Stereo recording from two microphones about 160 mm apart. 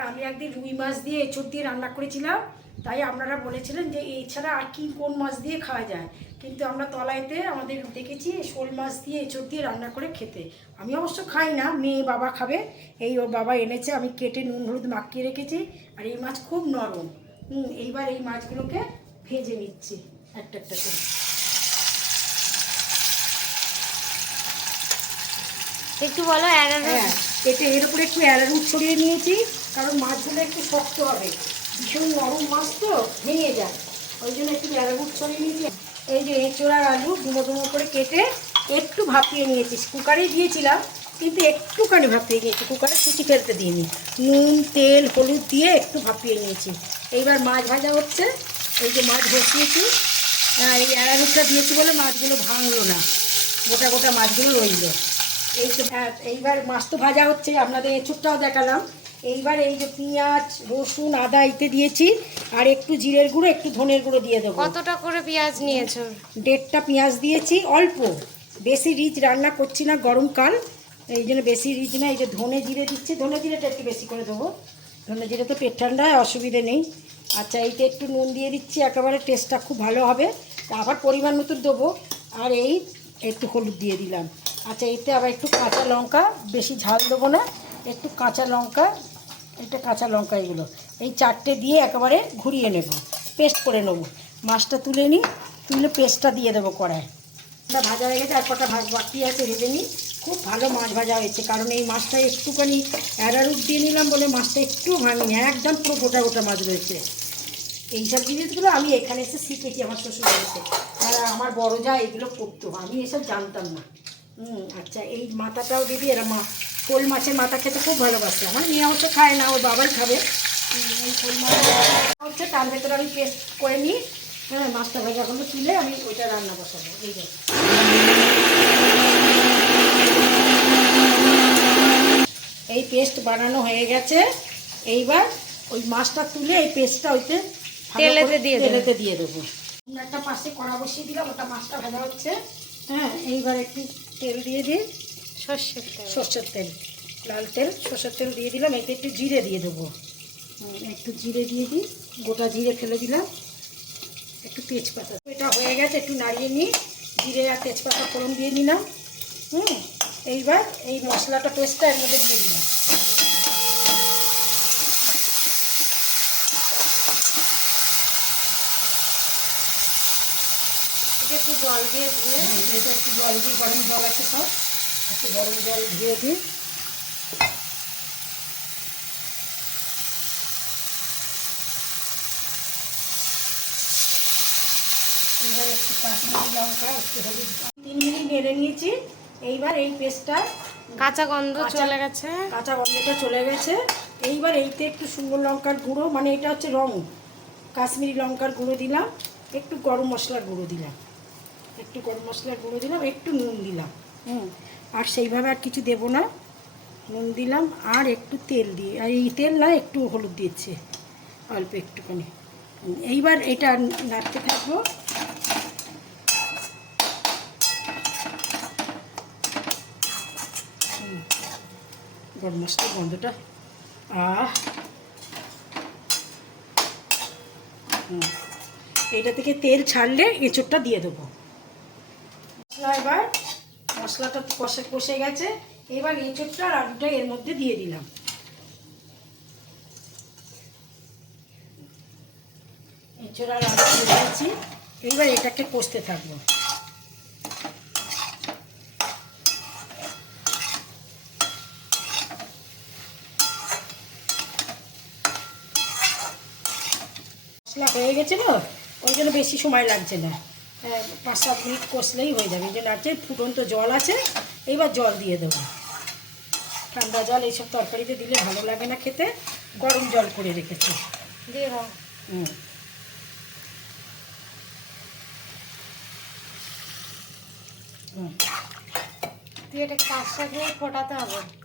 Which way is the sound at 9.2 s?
Centre (ahead or behind).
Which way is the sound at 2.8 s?
Centre (ahead or behind).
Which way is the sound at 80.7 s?
40° left (ahead or behind).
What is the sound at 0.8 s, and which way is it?
Speech, centre (ahead or behind).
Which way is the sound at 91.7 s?
45° left (ahead or behind).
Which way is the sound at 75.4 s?
45° left (ahead or behind).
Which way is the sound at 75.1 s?
25° left (ahead or behind).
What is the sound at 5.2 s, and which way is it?
Speech, 5° left (ahead or behind).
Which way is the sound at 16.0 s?
Centre (ahead or behind).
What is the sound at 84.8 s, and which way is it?
Speech, 40° left (ahead or behind).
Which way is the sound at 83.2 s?
60° left (ahead or behind).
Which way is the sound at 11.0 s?
10° right (ahead or behind).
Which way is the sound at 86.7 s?
30° left (ahead or behind).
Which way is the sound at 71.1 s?
60° left (ahead or behind).